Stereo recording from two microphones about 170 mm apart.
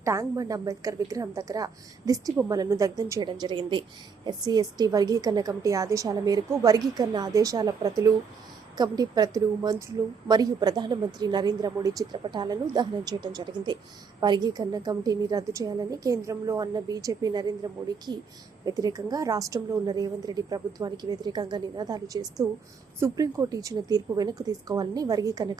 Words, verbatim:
Tank bund Ambedkar విగ్రహం దగ్గర దిష్టి బొమ్మలను దగ్ధం చేయడం జరిగింది. ఎస్సీ ఎస్టీ వర్గీకరణ కమిటీ ఆదేశాల మేరకు వర్గీకరణ ఆదేశాల ప్రతులు, కమిటీ ప్రతులు, మంత్రులు మరియు ప్రధానమంత్రి నరేంద్ర మోడీ చిత్రపటాలను దహనం చేయడం జరిగింది. వర్గీకరణ కమిటీని రద్దు చేయాలని కేంద్రంలో అన్న బీజేపీ నరేంద్ర మోడీకి వ్యతిరేకంగా రాష్ట్రంలో ఉన్న రేవంత్ రెడ్డి ప్రభుత్వానికి వ్యతిరేకంగా నినాదాలు చేస్తూ సుప్రీంకోర్టు ఇచ్చిన తీర్పు వెనక్కు తీసుకోవాలని వర్గీకరణ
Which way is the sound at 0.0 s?
20° right (ahead or behind).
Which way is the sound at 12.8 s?
25° right (ahead or behind).